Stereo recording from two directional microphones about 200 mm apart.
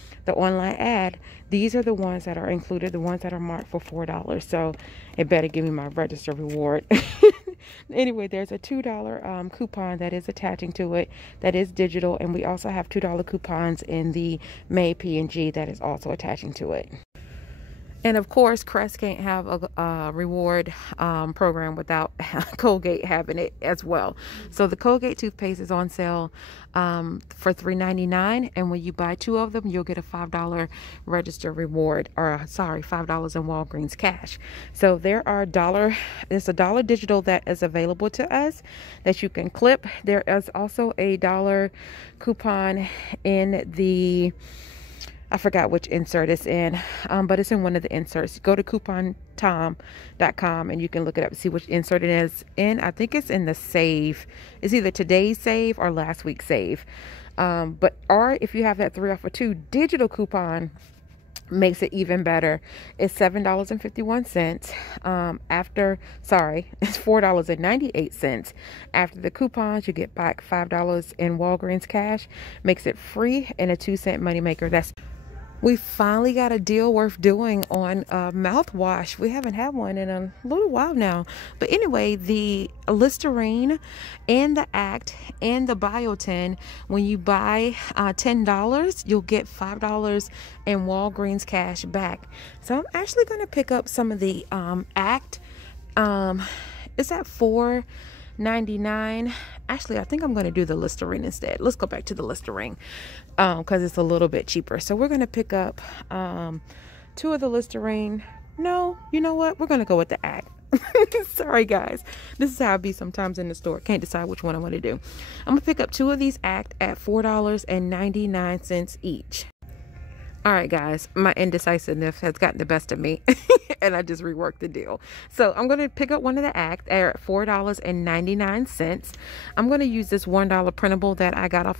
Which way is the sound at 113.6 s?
25° left (ahead or behind).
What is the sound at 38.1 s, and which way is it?
Speech, 20° left (ahead or behind).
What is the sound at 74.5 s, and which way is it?
A woman's voice, 40° left (ahead or behind).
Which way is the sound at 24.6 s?
35° left (ahead or behind).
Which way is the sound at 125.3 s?
25° left (ahead or behind).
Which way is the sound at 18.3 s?
40° left (ahead or behind).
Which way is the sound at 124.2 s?
40° left (ahead or behind).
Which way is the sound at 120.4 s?
25° left (ahead or behind).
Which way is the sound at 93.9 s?
20° left (ahead or behind).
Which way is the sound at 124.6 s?
50° left (ahead or behind).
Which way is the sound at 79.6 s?
20° left (ahead or behind).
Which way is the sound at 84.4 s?
25° left (ahead or behind).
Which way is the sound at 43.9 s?
20° left (ahead or behind).